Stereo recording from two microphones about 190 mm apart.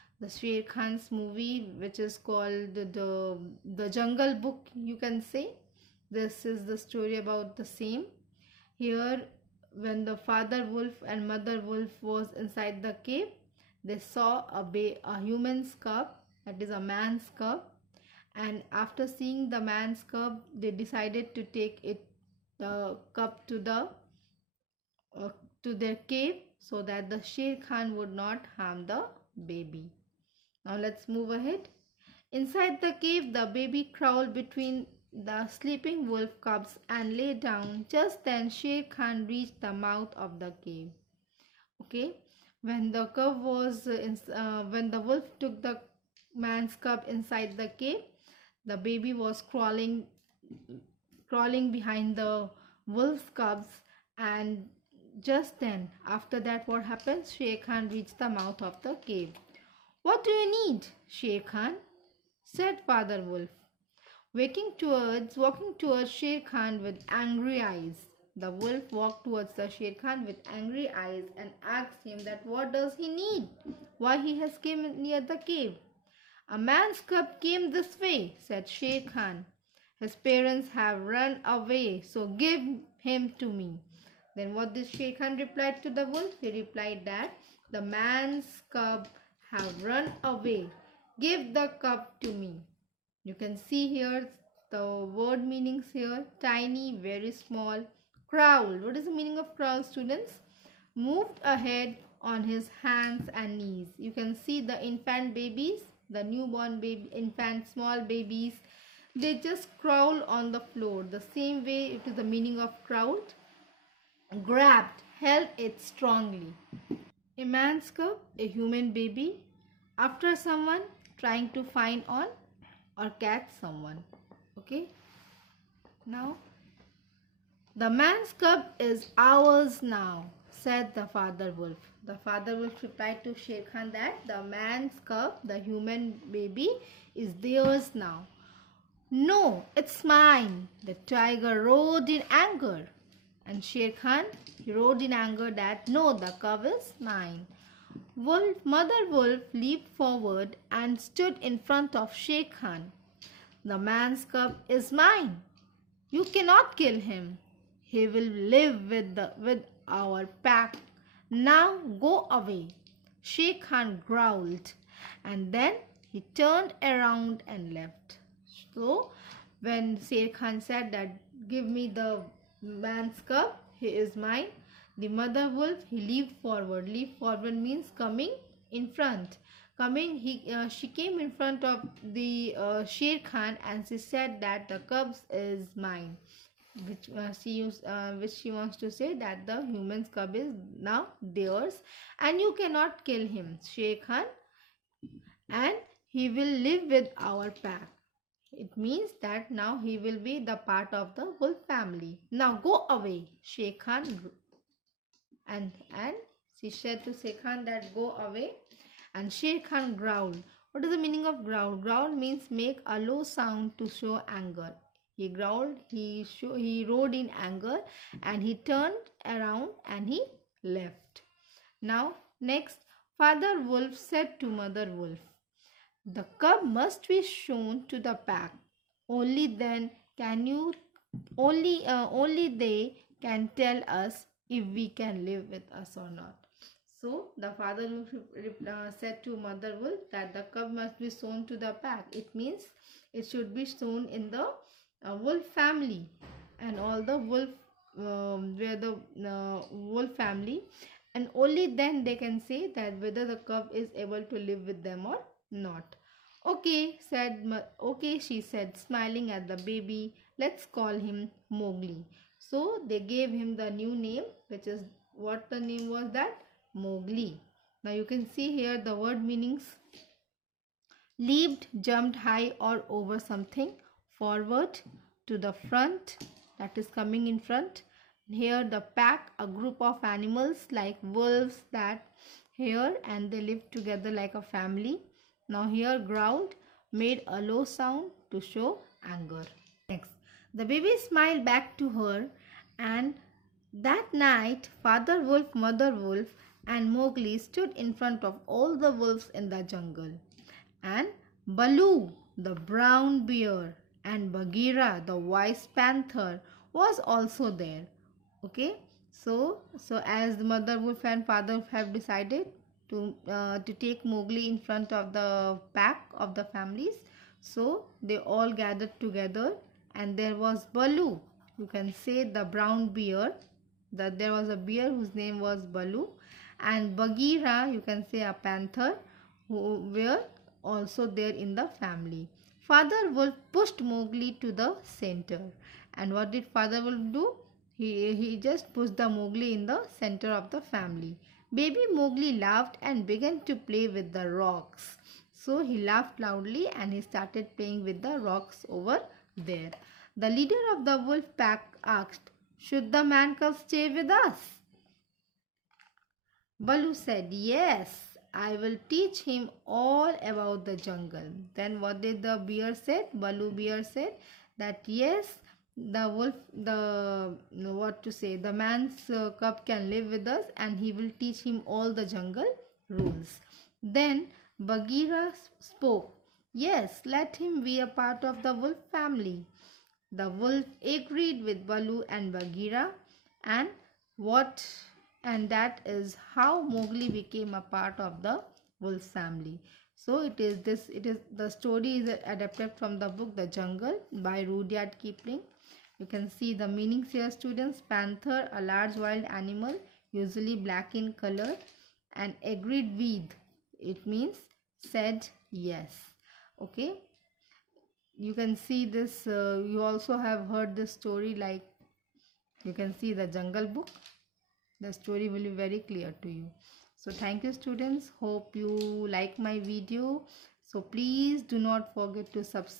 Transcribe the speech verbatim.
the Sher Khan's movie, which is called the the Jungle Book, you can say. This is the story about the same. Here, when the father wolf and mother wolf was inside the cave, they saw a, ba a human's cub, that is a man's cub, and after seeing the man's cub, they decided to take it the cub to the uh, to their cave so that the Sher Khan would not harm the baby. Now let's move ahead. Inside the cave, the baby crawled between the sleeping wolf cubs and lay down. Just then Sher Khan reached the mouth of the cave. Okay, when the cub was uh, when the wolf took the man's cub inside the cave, the baby was crawling crawling behind the wolf's cubs, and just then after that, what happens? Sher Khan reached the mouth of the cave. "What do you need, Sher Khan?" said Father Wolf, Waking towards, walking towards Sher Khan with angry eyes. The wolf walked towards the Sher Khan with angry eyes and asked him that what does he need, why he has came near the cave. "A man's cub came this way," said Sher Khan. "His parents have run away, so give him to me." Then what did Sher Khan reply to the wolf? He replied that the man's cub have run away. Give the cub to me. You can see here the word meanings here. Tiny, very small. Crawled. What is the meaning of crawl, students? Moved ahead on his hands and knees. You can see the infant babies, the newborn baby, infant small babies. They just crawl on the floor. The same way it is the meaning of crawled. Grabbed, held it strongly. A man's cub, a human baby, after someone trying to find on or catch someone. Okay. Now, "The man's cub is ours now," said the father wolf. The father wolf replied to Sher Khan that the man's cub, the human baby, is theirs now. "No, it's mine." The tiger roared in anger. And Sher Khan, he roared in anger that no, the cub is mine. Wolf, Mother Wolf leaped forward and stood in front of Sher Khan. "The man's cub is mine. You cannot kill him. He will live with the with our pack. Now go away." Sher Khan growled, and then he turned around and left. So when Sher Khan said that give me the man's cub, he is mine, the mother wolf, he leaped forward. Leap forward means coming in front. Coming, he uh, she came in front of the uh, Sher Khan and she said that the cubs is mine, which uh, she used, uh, which she wants to say that the human's cub is now theirs and you cannot kill him, Sher Khan, and he will live with our pack. It means that now he will be the part of the wolf family. Now go away, Sher Khan. And, and she said to Sher Khan that go away. And Sher Khan growled. What is the meaning of growl? Growl means make a low sound to show anger. He growled, he, show, he roared in anger and he turned around and he left. Now next, Father Wolf said to Mother Wolf, The cub must be shown to the pack. Only then can you only uh, only they can tell us if we can live with us or not. So the father wolf uh, said to mother wolf that the cub must be shown to the pack. It means it should be shown in the uh, wolf family, and all the wolf um, where the uh, wolf family, and only then they can say that whether the cub is able to live with them or not. Okay, said okay, she said, smiling at the baby. Let's call him Mowgli. So they gave him the new name, which is what the name was, that Mowgli. Now you can see here the word meanings. Leaped, jumped high or over something. Forward, to the front, that is coming in front. Here the pack, a group of animals like wolves that here, and they live together like a family. Now here growled, made a low sound to show anger. Next, the baby smiled back to her, and that night father wolf, mother wolf and Mowgli stood in front of all the wolves in the jungle. And Baloo, the brown bear, and Bagheera, the wise panther, was also there. Okay, so so as the mother wolf and father wolf have decided to uh, to take Mowgli in front of the pack of the families, so they all gathered together, and there was Baloo. You can say the brown bear. That there was a bear whose name was Baloo, and Bagheera, you can say a panther, who were also there in the family. Father wolf pushed Mowgli to the center, and what did father wolf do? He, he just pushed the Mowgli in the center of the family. Baby Mowgli laughed and began to play with the rocks. So he laughed loudly and he started playing with the rocks over there. The leader of the wolf pack asked, "Should the man cub stay with us?" Baloo said, "Yes, I will teach him all about the jungle." Then what did the bear said? Baloo bear said that yes, the wolf, the what to say, the man's uh, cub can live with us, and he will teach him all the jungle rules. Then Bagheera spoke, "Yes, let him be a part of the wolf family." The wolf agreed with Baloo and Bagheera, and what and that is how Mowgli became a part of the wolf family. So it is this it is the story is adapted from the book The Jungle by Rudyard Kipling. You can see the meanings here, students. Panther, a large wild animal, usually black in color, and agreed with, it means said yes. Okay, you can see this, uh, you also have heard this story, like you can see the Jungle Book. The story will be very clear to you. So thank you, students. Hope you like my video. So please do not forget to subscribe.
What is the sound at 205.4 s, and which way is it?
A woman's voice, 55° right (ahead or behind).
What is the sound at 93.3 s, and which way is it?
A woman's voice, 50° right (ahead or behind).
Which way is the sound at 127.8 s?
55° right (ahead or behind).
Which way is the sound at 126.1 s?
55° right (ahead or behind).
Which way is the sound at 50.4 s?
40° right (ahead or behind).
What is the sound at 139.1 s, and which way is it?
A woman's voice, 55° right (ahead or behind).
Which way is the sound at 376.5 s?
55° right (ahead or behind).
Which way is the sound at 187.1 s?
55° right (ahead or behind).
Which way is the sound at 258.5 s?
50° right (ahead or behind).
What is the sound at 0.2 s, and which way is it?
A woman's voice, 55° right (ahead or behind).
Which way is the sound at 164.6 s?
60° right (ahead or behind).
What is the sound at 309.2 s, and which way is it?
Speech, 60° right (ahead or behind).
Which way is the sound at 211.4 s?
55° right (ahead or behind).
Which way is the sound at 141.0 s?
55° right (ahead or behind).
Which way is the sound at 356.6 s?
55° right (ahead or behind).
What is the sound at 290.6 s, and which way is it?
Speech, 55° right (ahead or behind).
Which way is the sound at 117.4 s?
50° right (ahead or behind).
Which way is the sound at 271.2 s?
50° right (ahead or behind).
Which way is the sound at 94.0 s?
50° right (ahead or behind).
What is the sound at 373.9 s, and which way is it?
A woman's voice, 55° right (ahead or behind).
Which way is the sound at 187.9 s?
55° right (ahead or behind).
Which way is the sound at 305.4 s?
55° right (ahead or behind).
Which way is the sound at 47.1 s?
55° right (ahead or behind).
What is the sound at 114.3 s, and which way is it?
A woman's voice, 50° right (ahead or behind).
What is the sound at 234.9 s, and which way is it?
Speech, 55° right (ahead or behind).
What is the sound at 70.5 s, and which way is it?
A woman's voice, 55° right (ahead or behind).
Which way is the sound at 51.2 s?
55° right (ahead or behind).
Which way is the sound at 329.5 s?
60° right (ahead or behind).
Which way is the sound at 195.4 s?
55° right (ahead or behind).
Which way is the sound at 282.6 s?
50° right (ahead or behind).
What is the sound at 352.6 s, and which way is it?
Speech, 60° right (ahead or behind).